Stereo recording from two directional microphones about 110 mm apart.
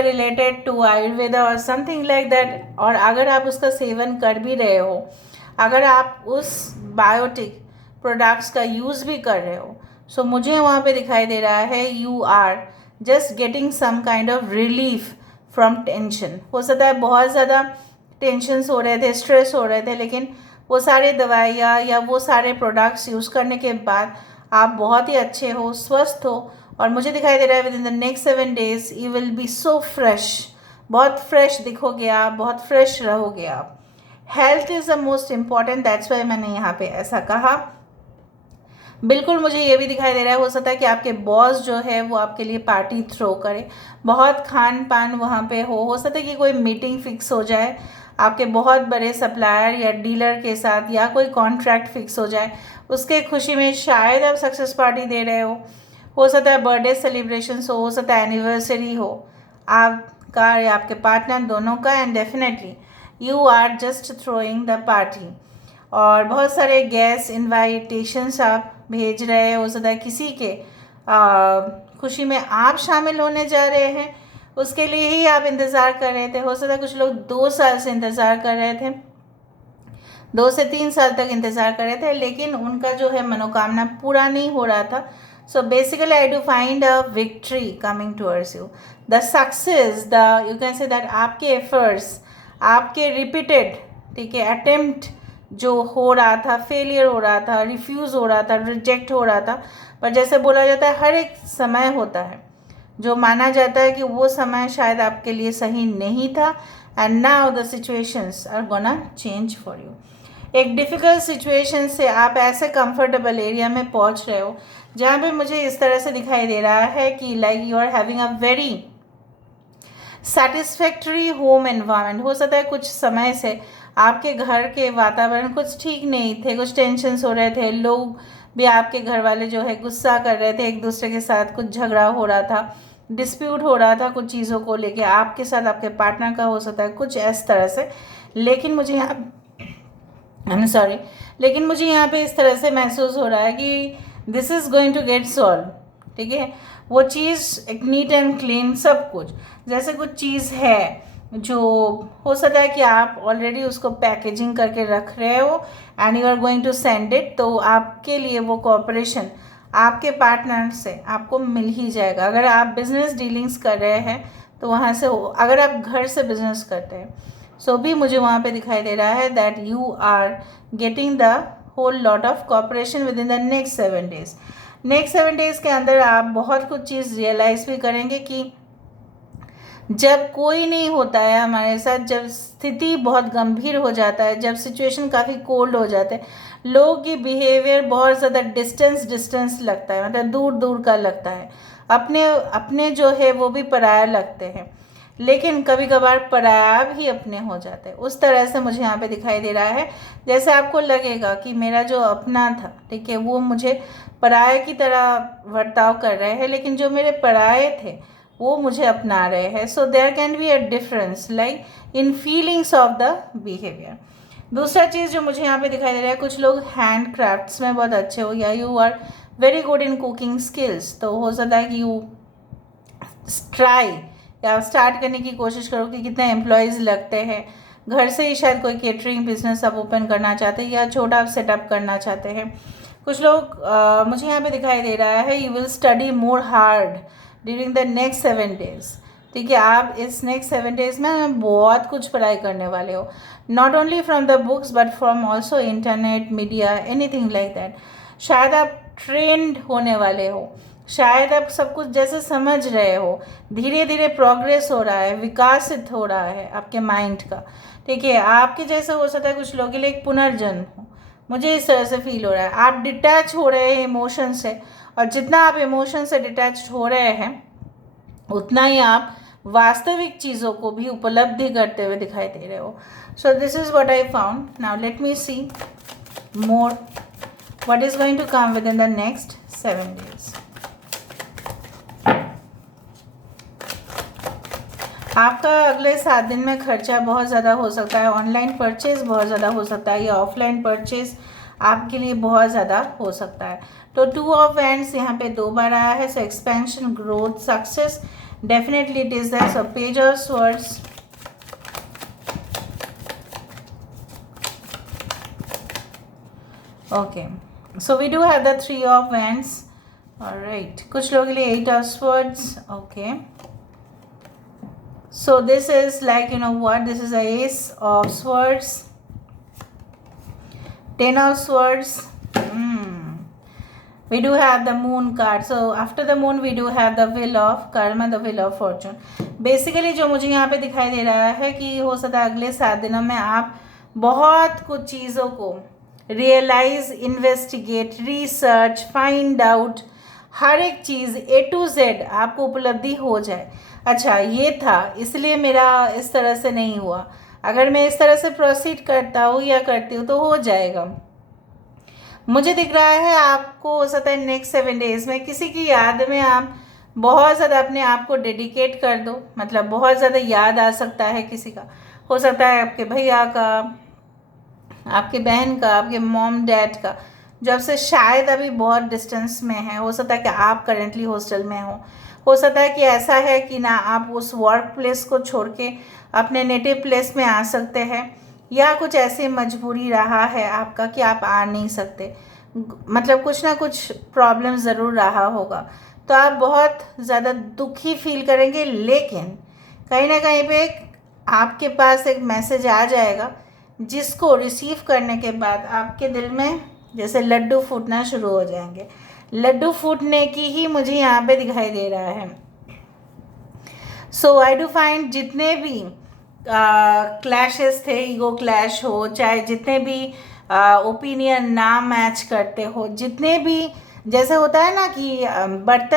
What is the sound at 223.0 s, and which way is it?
A woman's voice, 40° right (ahead or behind).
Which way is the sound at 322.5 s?
45° right (ahead or behind).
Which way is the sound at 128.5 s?
35° right (ahead or behind).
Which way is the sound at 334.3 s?
30° right (ahead or behind).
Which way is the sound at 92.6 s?
30° right (ahead or behind).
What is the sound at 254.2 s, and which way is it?
A woman's voice, 35° right (ahead or behind).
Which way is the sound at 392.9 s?
35° right (ahead or behind).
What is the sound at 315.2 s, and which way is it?
A woman's voice, 40° right (ahead or behind).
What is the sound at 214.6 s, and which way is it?
A woman's voice, 60° right (ahead or behind).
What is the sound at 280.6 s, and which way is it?
Typewriter, 10° right (ahead or behind).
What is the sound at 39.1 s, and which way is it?
A woman's voice, 40° right (ahead or behind).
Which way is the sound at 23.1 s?
40° right (ahead or behind).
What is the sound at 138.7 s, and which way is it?
A woman's voice, 40° right (ahead or behind).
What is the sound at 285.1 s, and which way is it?
A woman's voice, 40° right (ahead or behind).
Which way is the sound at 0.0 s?
55° right (ahead or behind).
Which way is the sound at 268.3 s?
45° right (ahead or behind).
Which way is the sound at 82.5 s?
50° right (ahead or behind).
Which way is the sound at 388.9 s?
30° right (ahead or behind).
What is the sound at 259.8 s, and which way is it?
A woman's voice, 50° right (ahead or behind).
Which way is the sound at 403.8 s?
30° right (ahead or behind).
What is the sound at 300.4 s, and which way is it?
A woman's voice, 40° right (ahead or behind).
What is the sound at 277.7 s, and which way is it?
A woman's voice, 45° right (ahead or behind).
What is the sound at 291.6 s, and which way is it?
A woman's voice, 45° right (ahead or behind).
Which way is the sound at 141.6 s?
55° right (ahead or behind).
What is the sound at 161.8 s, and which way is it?
A woman's voice, 35° right (ahead or behind).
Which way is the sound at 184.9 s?
35° right (ahead or behind).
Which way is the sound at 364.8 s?
40° right (ahead or behind).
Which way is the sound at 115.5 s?
30° right (ahead or behind).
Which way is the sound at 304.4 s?
15° right (ahead or behind).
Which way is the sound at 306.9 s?
45° right (ahead or behind).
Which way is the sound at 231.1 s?
40° right (ahead or behind).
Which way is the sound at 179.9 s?
35° right (ahead or behind).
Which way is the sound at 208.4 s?
40° right (ahead or behind).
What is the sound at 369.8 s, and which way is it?
A woman's voice, 30° right (ahead or behind).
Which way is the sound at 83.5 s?
25° right (ahead or behind).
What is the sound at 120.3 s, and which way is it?
A woman's voice, 40° right (ahead or behind).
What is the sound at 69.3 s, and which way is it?
A woman's voice, 35° right (ahead or behind).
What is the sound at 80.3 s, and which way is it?
A woman's voice, 35° right (ahead or behind).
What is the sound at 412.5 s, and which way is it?
A woman's voice, 20° right (ahead or behind).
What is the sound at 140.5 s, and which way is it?
A woman's voice, 45° right (ahead or behind).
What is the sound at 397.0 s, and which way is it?
A woman's voice, 25° right (ahead or behind).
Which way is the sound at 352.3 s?
45° right (ahead or behind).